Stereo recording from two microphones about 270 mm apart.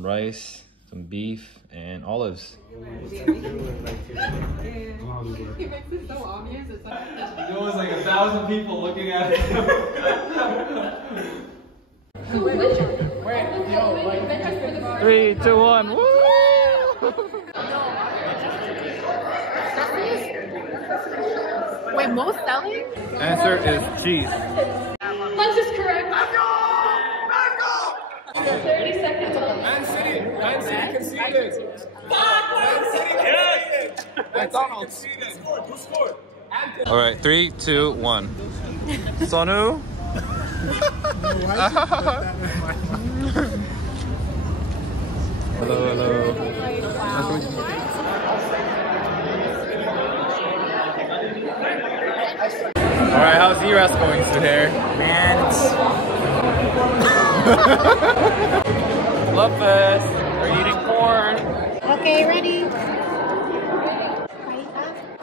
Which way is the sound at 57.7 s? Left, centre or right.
Centre.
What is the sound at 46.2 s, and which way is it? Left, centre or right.
Vehicle, centre.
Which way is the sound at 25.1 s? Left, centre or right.
Centre.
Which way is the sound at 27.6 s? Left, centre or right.
Centre.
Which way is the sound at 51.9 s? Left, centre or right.
Centre.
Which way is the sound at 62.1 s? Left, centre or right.
Left.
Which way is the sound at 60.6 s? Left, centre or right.
Centre.